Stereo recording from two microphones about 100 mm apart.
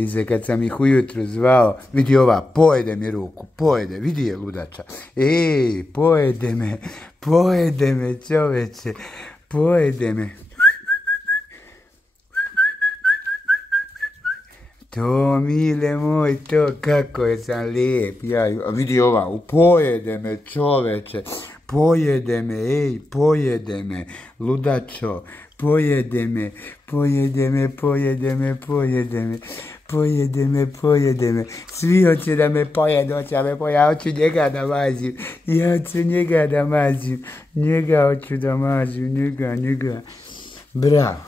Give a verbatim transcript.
I kad sam ih ujutru zvao, vidi ova, pojede mi ruku, pojede, vidi je ludača. Ej, pojede me, pojede me čoveče, pojede me. To, mile moj, to, kako je sam lijep, ja, vidi ova, pojede me čoveče, pojede me, ej, pojede me, ludačo, pojede me, pojede me, pojede me, pojede me, pojede me, pojede me, svi hoće da me pojedu, hoće da me pojedu, ja hoću njega da mazim, ja hoću njega da mazim, njega hoću da mazim, njega, njega, bravo.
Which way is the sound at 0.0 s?
15° left (ahead or behind).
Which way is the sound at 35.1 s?
20° left (ahead or behind).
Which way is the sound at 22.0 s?
5° left (ahead or behind).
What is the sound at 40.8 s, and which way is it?
Speech, 35° left (ahead or behind).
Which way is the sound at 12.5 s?
10° left (ahead or behind).